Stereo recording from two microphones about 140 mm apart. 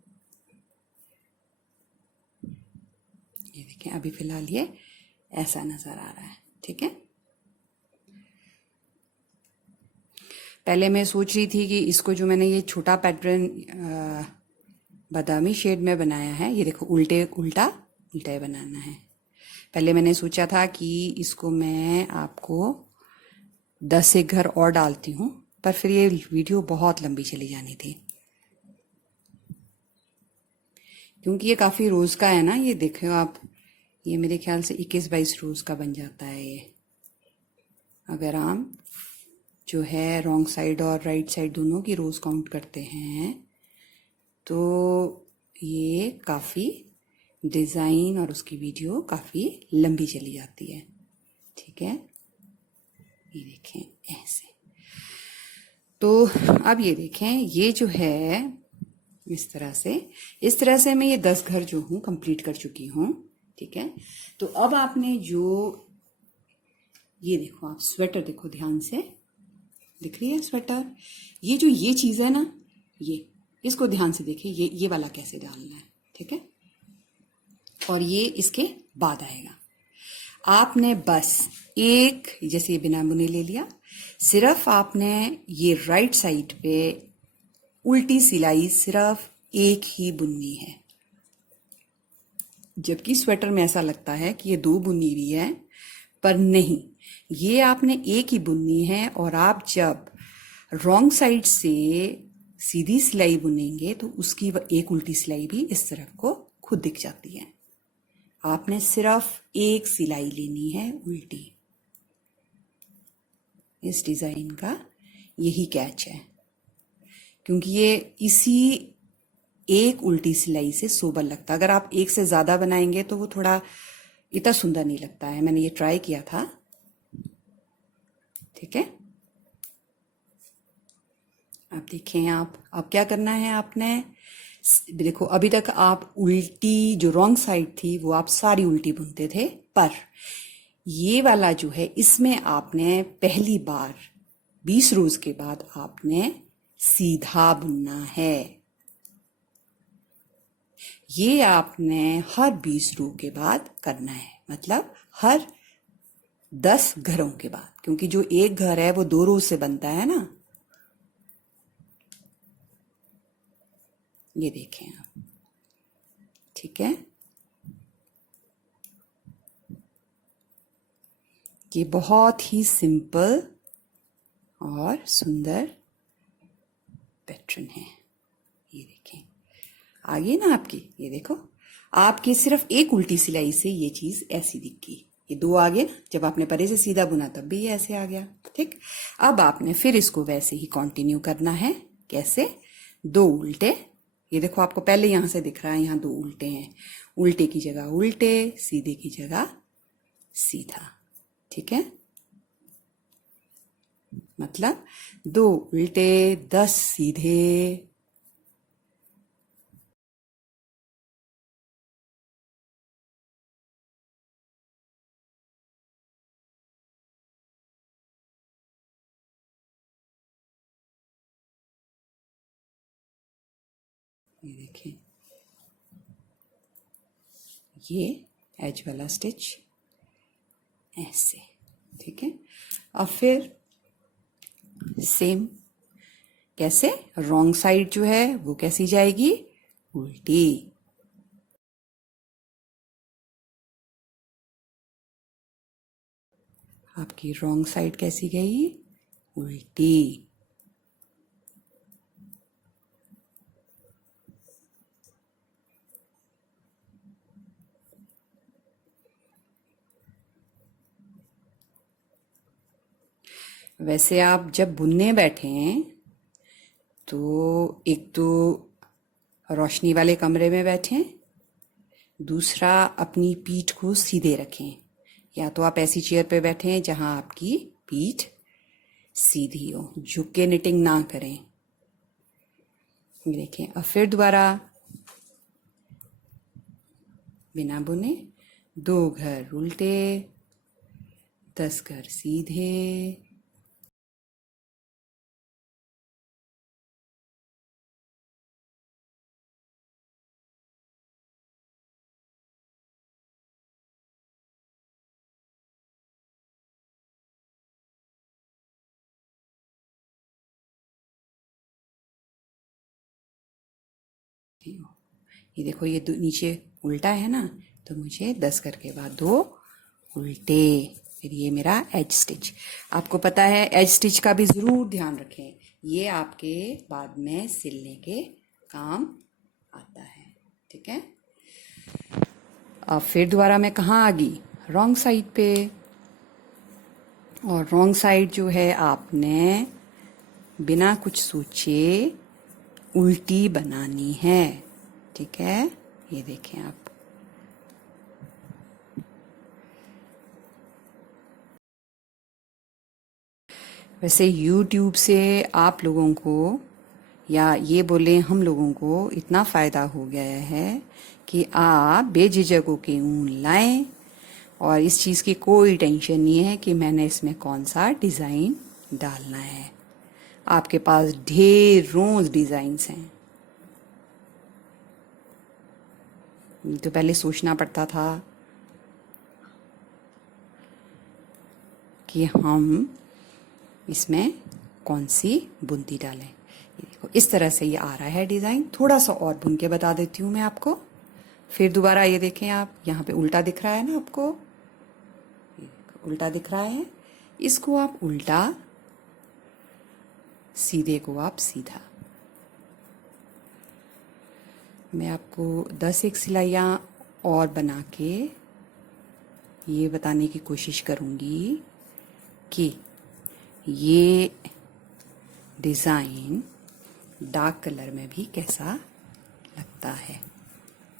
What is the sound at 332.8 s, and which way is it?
A woman's voice, 90° right.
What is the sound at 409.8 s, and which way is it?
Speech, 85° right.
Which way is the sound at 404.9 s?
70° right (ahead or behind).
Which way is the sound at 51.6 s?
65° right (ahead or behind).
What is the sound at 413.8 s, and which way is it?
Speech, 90° right.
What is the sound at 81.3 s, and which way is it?
Speech, 90° right.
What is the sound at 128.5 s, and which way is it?
Speech, 70° right (ahead or behind).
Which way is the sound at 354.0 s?
90° right.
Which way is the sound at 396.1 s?
35° right (ahead or behind).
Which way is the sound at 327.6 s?
60° right (ahead or behind).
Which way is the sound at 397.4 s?
70° right (ahead or behind).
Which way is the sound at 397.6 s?
75° right (ahead or behind).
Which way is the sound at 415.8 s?
90° right.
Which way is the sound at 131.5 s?
60° right (ahead or behind).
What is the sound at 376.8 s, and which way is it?
Speech, 90° right.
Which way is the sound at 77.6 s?
55° right (ahead or behind).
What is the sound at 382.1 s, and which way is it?
Speech, 90° right.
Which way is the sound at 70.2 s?
50° right (ahead or behind).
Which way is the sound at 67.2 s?
65° right (ahead or behind).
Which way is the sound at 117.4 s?
65° right (ahead or behind).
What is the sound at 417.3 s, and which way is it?
Speech, 65° right (ahead or behind).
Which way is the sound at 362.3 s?
90° right.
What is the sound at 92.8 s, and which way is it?
A woman's voice, 60° right (ahead or behind).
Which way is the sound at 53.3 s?
65° right (ahead or behind).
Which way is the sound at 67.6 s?
40° right (ahead or behind).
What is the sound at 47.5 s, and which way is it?
Speech, 65° right (ahead or behind).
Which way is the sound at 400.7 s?
70° right (ahead or behind).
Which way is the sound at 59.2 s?
65° right (ahead or behind).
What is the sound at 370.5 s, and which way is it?
Speech, 90° right.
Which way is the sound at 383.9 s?
90° right.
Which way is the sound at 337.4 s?
80° right.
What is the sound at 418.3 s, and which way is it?
Speech, 90° right.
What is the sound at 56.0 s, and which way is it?
Speech, 80° right.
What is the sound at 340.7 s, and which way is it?
A woman's voice, 90° right.